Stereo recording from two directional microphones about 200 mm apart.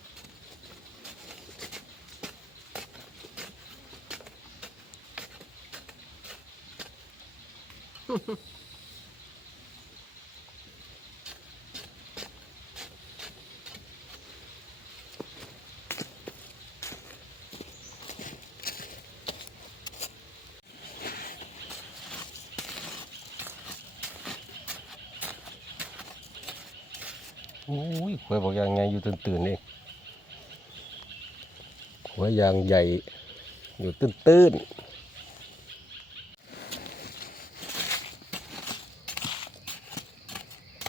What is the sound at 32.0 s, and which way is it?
Speech, 15° left (ahead or behind).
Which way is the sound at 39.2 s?
25° left (ahead or behind).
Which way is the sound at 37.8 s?
15° left (ahead or behind).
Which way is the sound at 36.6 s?
55° left (ahead or behind).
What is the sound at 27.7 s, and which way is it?
Speech, 10° left (ahead or behind).